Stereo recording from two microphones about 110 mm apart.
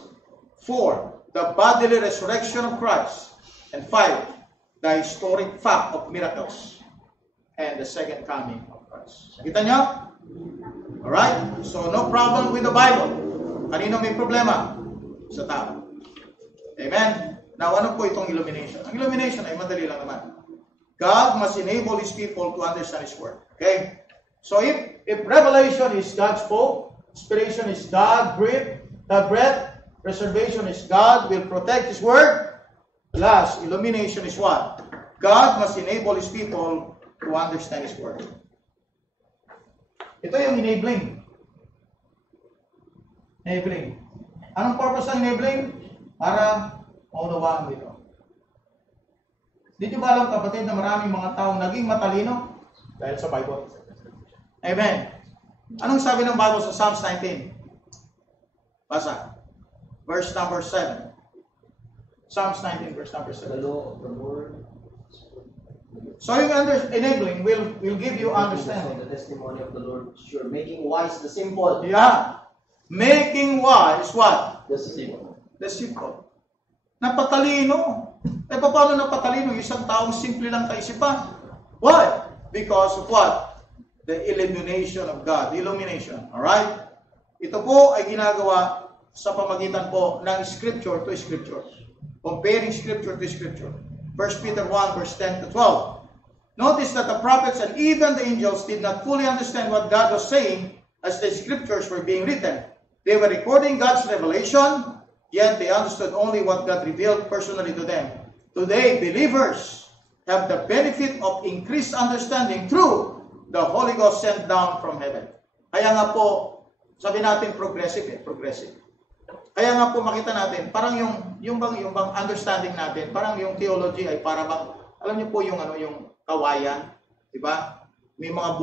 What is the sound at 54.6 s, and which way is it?
A man's voice, centre (ahead or behind).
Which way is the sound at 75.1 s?
30° right (ahead or behind).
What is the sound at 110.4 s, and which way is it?
A man's voice, centre (ahead or behind).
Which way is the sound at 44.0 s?
30° right (ahead or behind).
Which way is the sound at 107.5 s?
Centre (ahead or behind).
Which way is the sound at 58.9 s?
Centre (ahead or behind).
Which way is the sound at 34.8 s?
Centre (ahead or behind).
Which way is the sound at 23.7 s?
Centre (ahead or behind).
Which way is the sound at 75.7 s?
Centre (ahead or behind).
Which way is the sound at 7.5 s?
Centre (ahead or behind).